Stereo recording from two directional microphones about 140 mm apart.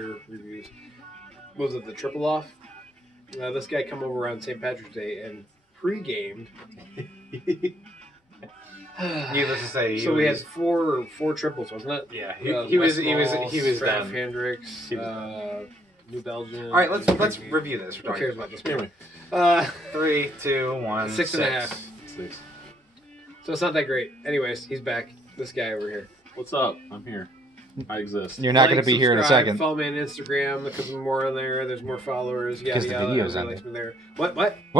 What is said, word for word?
reviews. What was it, the Triple Off? Uh, this guy come over on Saint Patrick's Day and pre-gamed. Needless to say, so was, we had four four triples, wasn't it? Yeah, he, uh, he was he was he was down. Hendricks, uh, New Belgium. All right, let's let's me. review this. Who cares about this? Anyway, uh, three, two, one, six, six and a half. Six. So it's not that great. Anyways, he's back. This guy over here. What's up? I'm here. I exist. You're not like, going to be here in a second. Follow me on Instagram. Look at more on there. There's more followers. Yada, because the video's on there. there. What? What? What?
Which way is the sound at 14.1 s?
Centre (ahead or behind).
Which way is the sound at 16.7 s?
15° right (ahead or behind).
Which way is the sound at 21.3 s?
Centre (ahead or behind).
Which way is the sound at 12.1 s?
15° right (ahead or behind).